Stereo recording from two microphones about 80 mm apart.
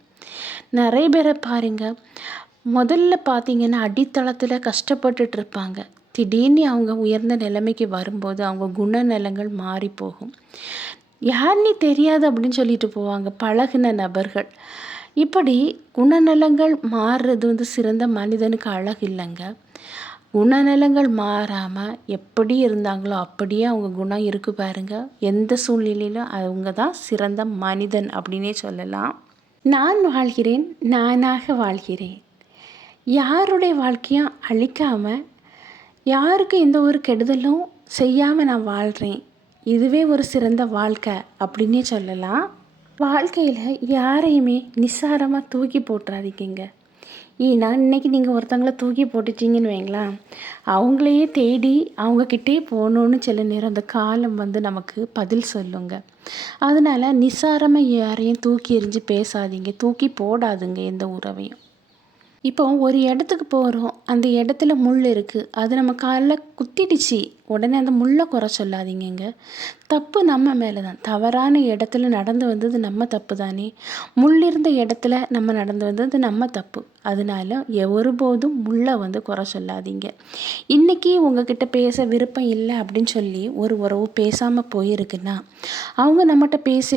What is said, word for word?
நிறைய பேரை பாருங்கள், முதல்ல பார்த்திங்கன்னா அடித்தளத்தில் கஷ்டப்பட்டுட்டு இருப்பாங்க. திடீர்னு அவங்க உயர்ந்த நிலைமைக்கு வரும்போது அவங்க குணநலங்கள் மாறி போகும். யாருன்னு தெரியாது அப்படின்னு சொல்லிட்டு போவாங்க பழகின நபர்கள். இப்படி குணநலங்கள் மாறுறது வந்து சிறந்த மனிதனுக்கு அழகு இல்லைங்க. குணநலங்கள் மாறாமல் எப்படி இருந்தாங்களோ அப்படியே அவங்க குணம் இருக்கு பாருங்க. எந்த சூழ்நிலையிலும் அவங்க தான் சிறந்த மனிதன் அப்படின்னே சொல்லலாம். நான் வாழ்கிறேன், நானாக வாழ்கிறேன். யாருடைய வாழ்க்கையும் அழிக்காமல், யாருக்கு எந்த ஒரு கெடுதலும் செய்யாமல் நான் வாழ்கிறேன். இதுவே ஒரு சிறந்த வாழ்க்கை அப்படின்னே சொல்லலாம். வாழ்க்கையில் யாரையுமே நிஸ்சாரமாக தூக்கி போட்டுறாதீங்க. ஏன்னா இன்றைக்கி நீங்கள் ஒருத்தங்களை தூக்கி போட்டுட்டீங்கன்னு வைங்களா, அவங்களையே தேடி அவங்கக்கிட்டே போகணுன்னு சில நேரம் அந்த காலம் வந்து நமக்கு பதில் சொல்லுங்க. அதனால் நிஸ்சாரமாக யாரையும் தூக்கி எறிஞ்சு பேசாதீங்க, தூக்கி போடாதுங்க எந்த உறவையும். இப்போ ஒரு இடத்துக்கு போகிறோம், அந்த இடத்துல முள் இருக்குது, அது நம்ம காலில் குத்திடுச்சு, உடனே அந்த முள்ளை குறை சொல்லாதீங்க. தப்பு நம்ம மேலே தான். தவறான இடத்துல நடந்து வந்தது நம்ம தப்பு தானே. முள் இருந்த இடத்துல நம்ம நடந்து வந்தது நம்ம தப்பு. அதனால ஒருபோதும் முள்ளை வந்து குறை சொல்லாதீங்க. இன்றைக்கி உங்ககிட்ட பேச விருப்பம் இல்லை அப்படின்னு சொல்லி ஒரு உறவு பேசாமல் போயிருக்குன்னா, அவங்க நம்மகிட்ட பேசி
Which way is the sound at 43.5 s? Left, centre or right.
Right.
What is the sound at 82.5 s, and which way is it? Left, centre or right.
Speech, right.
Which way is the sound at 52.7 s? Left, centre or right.
Right.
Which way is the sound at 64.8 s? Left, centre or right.
Right.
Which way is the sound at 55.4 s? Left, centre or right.
Right.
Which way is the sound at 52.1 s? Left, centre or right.
Right.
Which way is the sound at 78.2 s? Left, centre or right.
Centre.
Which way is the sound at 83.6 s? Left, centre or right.
Right.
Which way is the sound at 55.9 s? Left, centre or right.
Right.